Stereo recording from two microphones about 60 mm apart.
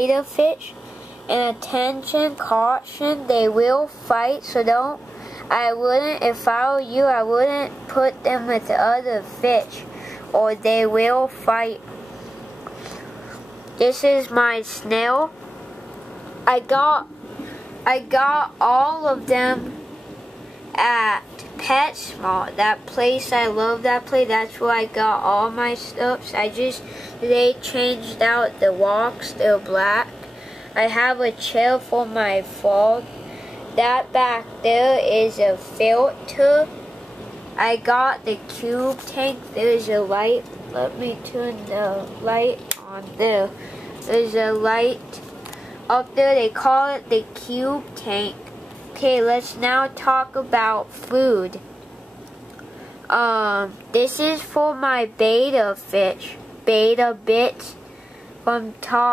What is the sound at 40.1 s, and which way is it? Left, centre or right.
Speech, right.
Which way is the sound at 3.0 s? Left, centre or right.
Left.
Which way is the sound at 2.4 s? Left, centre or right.
Left.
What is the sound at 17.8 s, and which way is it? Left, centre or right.
Speech, centre.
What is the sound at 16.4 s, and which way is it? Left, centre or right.
A woman's voice, centre.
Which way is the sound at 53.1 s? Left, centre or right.
Right.